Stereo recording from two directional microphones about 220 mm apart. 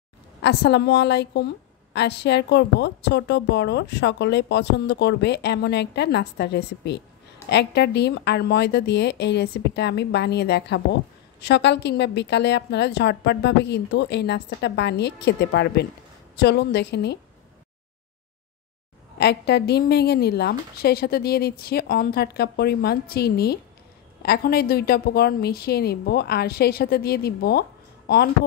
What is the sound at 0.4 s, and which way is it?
A woman's voice, 50° left (ahead or behind).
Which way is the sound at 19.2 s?
50° left (ahead or behind).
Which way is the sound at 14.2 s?
50° left (ahead or behind).